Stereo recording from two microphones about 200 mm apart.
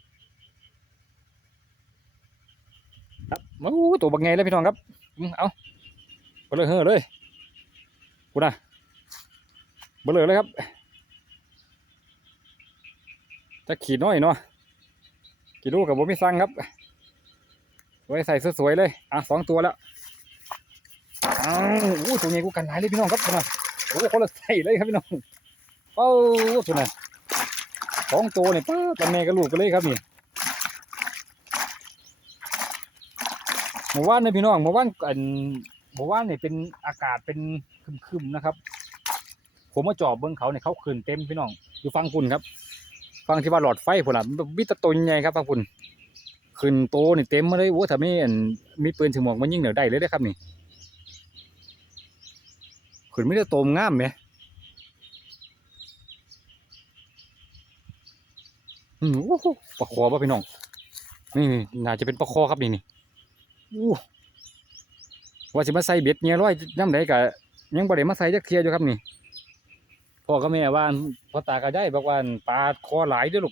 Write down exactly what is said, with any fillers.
ครับโอ้ตัวบักไงเลยพี่น้องครับเอาไปเลยเฮ้อเลยกูนะไปเลยเลยครับจะขีดน้อยเนาะกี่ลูกกับผมไม่สั่งครับไว้ใส่สวยๆเลยอ่ะสองตัวแล้วอ้าวตัวนี้กูกันหลายเลยพี่น้องครับนะโอ้คนละใส่เลยครับพี่น้องเอ้าตัวไหนสองตัวเนี่ยป้ากันแม่กับลูกกันเลยครับนี่หมู่บ้านเนี่ยพี่น้องหมู่บ้านอันหมู่บ้านเนี่ยเป็นอากาศเป็นคึมๆนะครับผมมาจอบเบื้องเขาเนี่ยเขาคืนเต็มพี่น้องอยู่ฟังคุณครับฟังที่ว่าหลอดไฟผุนอ่ะวิตาตุนไงครับฟังคุณคืนโตนี่เต็มมาเลยโอ้ถ้าไม่มีปืนฉมวกมันยิ่งเหนือได้เลยได้ครับนี่คืนไม่ได้โตมง่ามไหมอืมโอ้โหปลาคอป่ะพี่น้องนี่น่าจะเป็นปลาคอครับนี่นี่อู้ว่าจะมาใส่เบ็ดเงี้ยร้อยน้ำไหนกะยังบ่ได้มาใส่จักเทียอยู่ครับนี่พ่อกับแม่ว่าพ่อตาก็ได้บอกว่าปลาคอหลายด้วยลูก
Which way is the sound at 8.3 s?
10° right (ahead or behind).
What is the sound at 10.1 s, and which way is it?
Speech, 15° right (ahead or behind).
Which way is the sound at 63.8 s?
20° right (ahead or behind).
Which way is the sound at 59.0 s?
20° right (ahead or behind).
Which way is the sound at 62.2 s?
30° right (ahead or behind).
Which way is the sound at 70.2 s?
25° right (ahead or behind).